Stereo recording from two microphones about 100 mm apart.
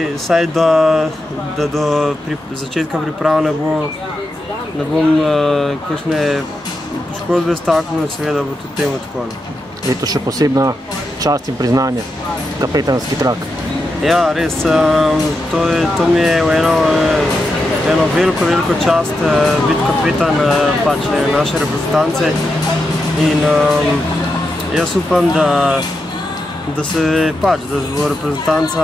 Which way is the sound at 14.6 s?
Centre (ahead or behind).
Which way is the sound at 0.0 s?
Centre (ahead or behind).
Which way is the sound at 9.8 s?
35° right (ahead or behind).